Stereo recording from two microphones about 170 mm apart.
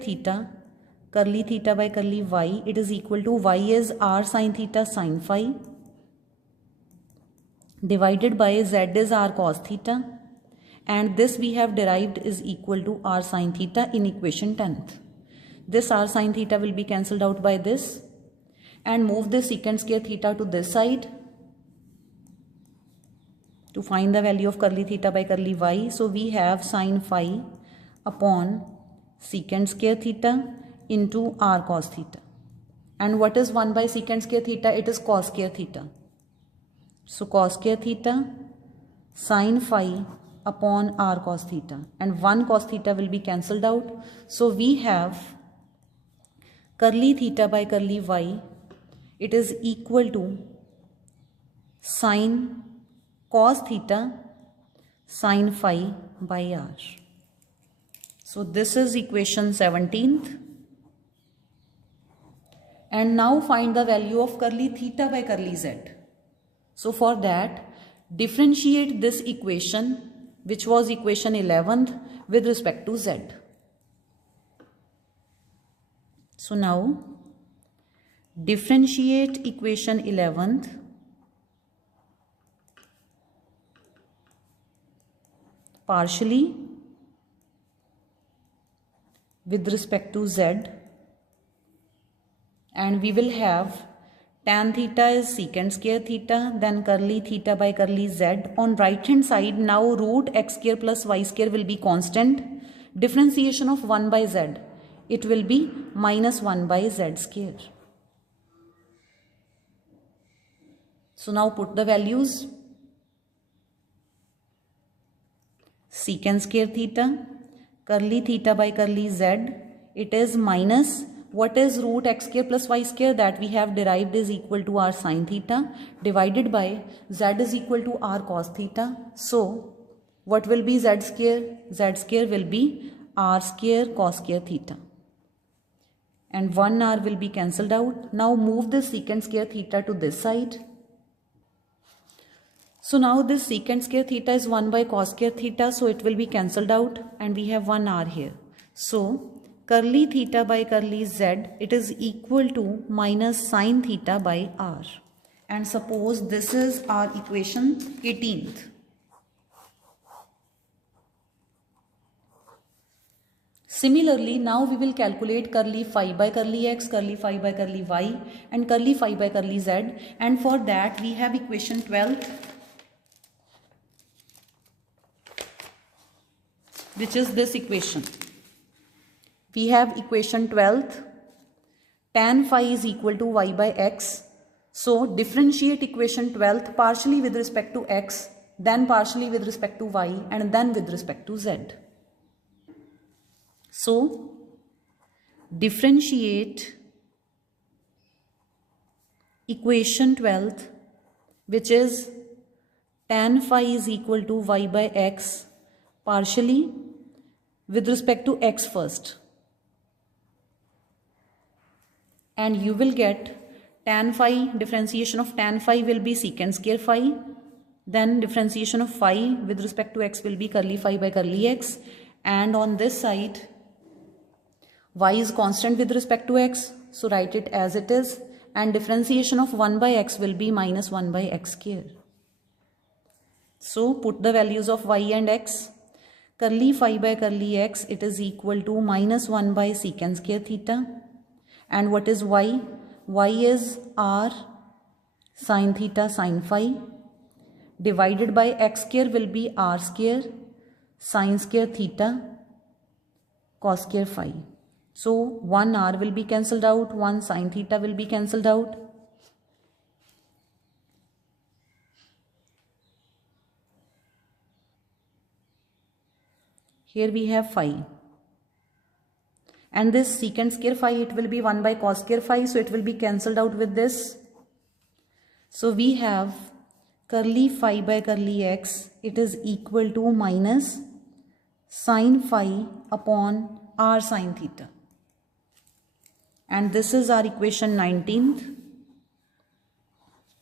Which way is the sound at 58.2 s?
40° right (ahead or behind).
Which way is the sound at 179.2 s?
20° right (ahead or behind).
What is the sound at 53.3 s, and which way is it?
A woman's voice, 40° right (ahead or behind).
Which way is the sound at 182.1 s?
30° right (ahead or behind).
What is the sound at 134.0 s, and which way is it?
A woman's voice, 30° right (ahead or behind).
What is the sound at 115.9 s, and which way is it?
A woman's voice, 35° right (ahead or behind).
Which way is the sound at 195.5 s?
50° right (ahead or behind).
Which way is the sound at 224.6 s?
20° right (ahead or behind).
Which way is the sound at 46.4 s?
40° right (ahead or behind).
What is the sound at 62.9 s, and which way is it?
A woman's voice, 30° right (ahead or behind).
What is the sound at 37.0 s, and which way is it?
A woman's voice, 30° right (ahead or behind).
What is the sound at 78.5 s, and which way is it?
Speech, 45° right (ahead or behind).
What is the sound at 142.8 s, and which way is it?
A woman's voice, 30° right (ahead or behind).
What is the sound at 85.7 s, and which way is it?
A woman's voice, 35° right (ahead or behind).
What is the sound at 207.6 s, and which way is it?
A woman's voice, 30° right (ahead or behind).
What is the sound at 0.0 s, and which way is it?
A woman's voice, 35° right (ahead or behind).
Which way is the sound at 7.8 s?
35° right (ahead or behind).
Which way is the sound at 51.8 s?
35° right (ahead or behind).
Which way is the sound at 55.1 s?
35° right (ahead or behind).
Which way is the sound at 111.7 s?
30° right (ahead or behind).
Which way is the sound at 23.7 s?
35° right (ahead or behind).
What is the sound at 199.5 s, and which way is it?
A woman's voice, 50° right (ahead or behind).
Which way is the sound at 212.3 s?
30° right (ahead or behind).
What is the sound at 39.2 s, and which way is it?
A woman's voice, 30° right (ahead or behind).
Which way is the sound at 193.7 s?
45° right (ahead or behind).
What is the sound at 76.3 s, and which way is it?
A woman's voice, 45° right (ahead or behind).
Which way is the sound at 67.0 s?
30° right (ahead or behind).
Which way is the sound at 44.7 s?
35° right (ahead or behind).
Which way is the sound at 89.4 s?
30° right (ahead or behind).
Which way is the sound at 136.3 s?
30° right (ahead or behind).